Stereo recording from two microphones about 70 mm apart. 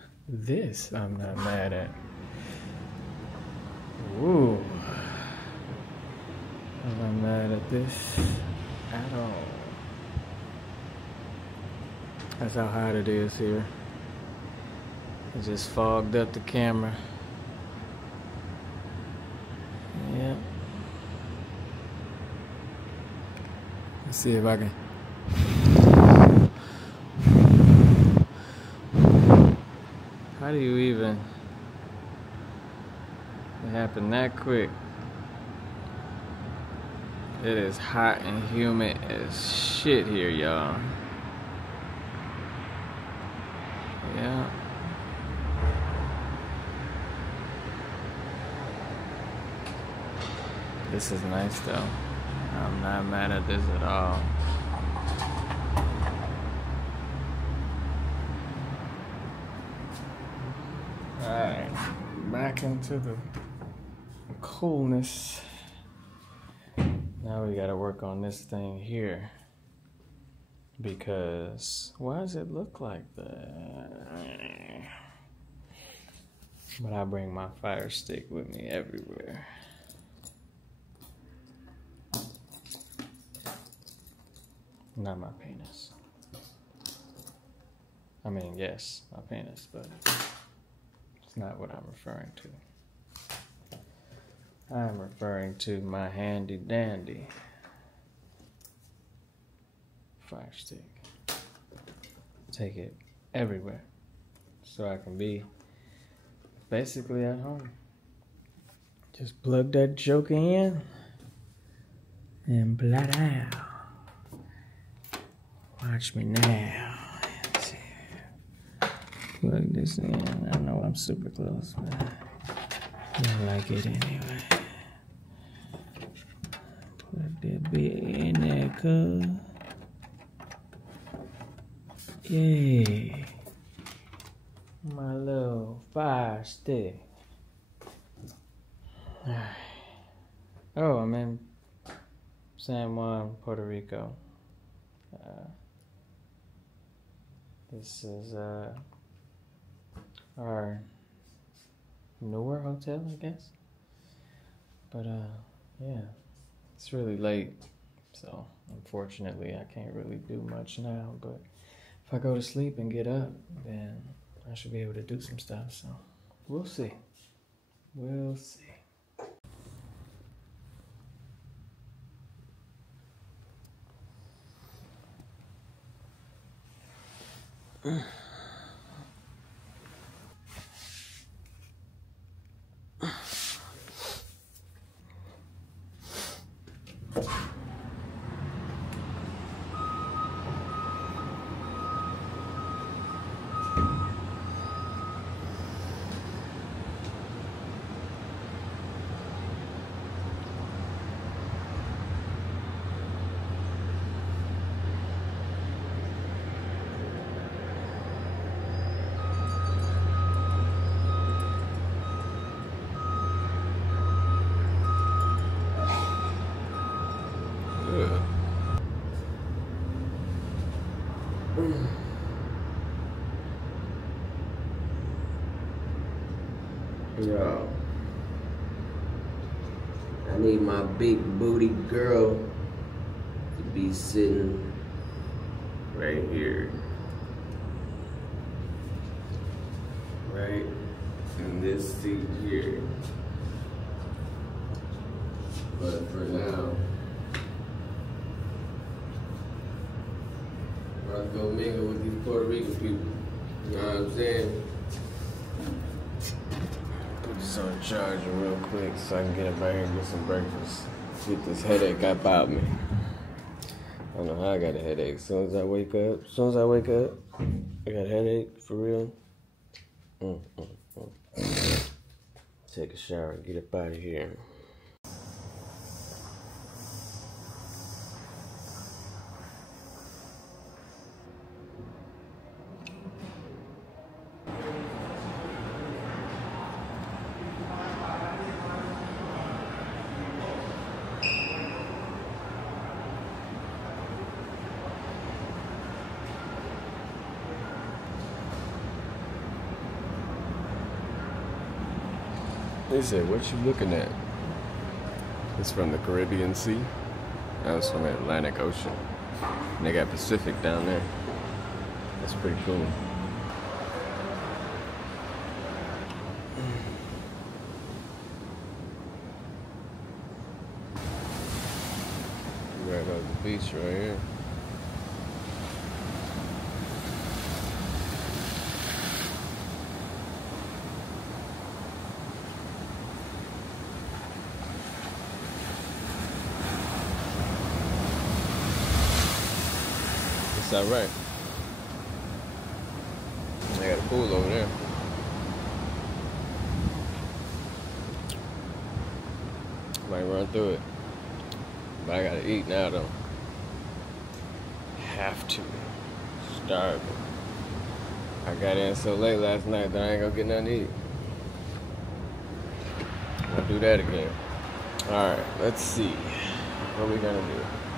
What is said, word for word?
This I'm not mad at. Ooh. I'm not mad at this at all. That's how hot it is here. It just fogged up the camera. Yeah. Let's see if I can. How do you even? It happened that quick. It is hot and humid as shit here, y'all. Yeah. This is nice though. I'm not mad at this at all. Alright, back into the coolness. Now we gotta work on this thing here. Because why does it look like that? But I bring my fire stick with me everywhere. Not my penis. I mean, yes, my penis, but it's not what I'm referring to. I'm referring to my handy dandy fire stick. Take it everywhere so I can be basically at home. Just plug that joker in and blot out. Watch me now. Plug this in. I know I'm super close, but I like it anyway. Plug that bit in there, cuz. Yay. My little fire stick. Oh, I'm in San Juan, Puerto Rico. Uh, this is uh, our newer hotel, I guess. But uh, yeah, it's really late, so unfortunately I can't really do much now. But if I go to sleep and get up, then I should be able to do some stuff. So we'll see. We'll see. Yo, I need my big booty girl to be sitting right here, right in this seat here. But for now, I'm about to go mingle with these Puerto Rican people. You know what I'm saying? Put this on charger real quick so I can get up out here and get some breakfast. Get this headache up out me. I don't know how I got a headache. As soon as I wake up, as soon as I wake up, I got a headache for real. Mm, mm, mm. Take a shower and get up out of here. They said, what you looking at? It's from the Caribbean Sea. That's from the Atlantic Ocean. And they got Pacific down there. That's pretty cool. Right on the beach right here. Is that right? They got a pool over there. Might run through it. But I gotta eat now though. Have to. Starving. I got in so late last night that I ain't gonna get nothing to eat. I'll do that again. Alright, let's see. What are we gonna do?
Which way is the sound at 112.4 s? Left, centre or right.
Centre.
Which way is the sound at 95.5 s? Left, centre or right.
Centre.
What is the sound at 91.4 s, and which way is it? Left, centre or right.
Speech, centre.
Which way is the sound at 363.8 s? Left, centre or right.
Centre.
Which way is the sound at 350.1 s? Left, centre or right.
Centre.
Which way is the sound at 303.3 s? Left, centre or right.
Left.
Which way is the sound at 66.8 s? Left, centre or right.
Centre.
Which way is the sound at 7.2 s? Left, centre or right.
Left.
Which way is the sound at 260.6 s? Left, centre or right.
Centre.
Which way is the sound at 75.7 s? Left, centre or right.
Right.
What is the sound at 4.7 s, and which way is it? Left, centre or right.
Snort, left.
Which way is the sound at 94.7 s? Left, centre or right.
Left.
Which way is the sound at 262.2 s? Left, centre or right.
Left.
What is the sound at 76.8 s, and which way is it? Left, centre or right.
Speech, centre.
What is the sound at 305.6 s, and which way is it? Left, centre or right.
Speech, centre.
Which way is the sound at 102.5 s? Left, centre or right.
Centre.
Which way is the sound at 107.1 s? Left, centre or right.
Centre.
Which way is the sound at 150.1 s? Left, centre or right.
Centre.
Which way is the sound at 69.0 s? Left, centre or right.
Centre.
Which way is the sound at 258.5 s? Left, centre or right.
Right.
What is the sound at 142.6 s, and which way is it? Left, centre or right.
Speech, centre.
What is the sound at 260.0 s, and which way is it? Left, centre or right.
Speech, centre.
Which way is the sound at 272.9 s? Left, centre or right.
Centre.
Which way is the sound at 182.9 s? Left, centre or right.
Centre.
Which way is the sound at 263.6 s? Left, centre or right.
Centre.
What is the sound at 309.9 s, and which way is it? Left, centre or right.
Speech, centre.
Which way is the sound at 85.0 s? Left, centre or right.
Centre.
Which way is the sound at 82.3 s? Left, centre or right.
Left.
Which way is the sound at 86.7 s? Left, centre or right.
Left.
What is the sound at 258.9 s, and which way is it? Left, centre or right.
Speech, centre.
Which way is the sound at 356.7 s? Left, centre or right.
Centre.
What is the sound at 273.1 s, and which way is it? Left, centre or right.
Speech, centre.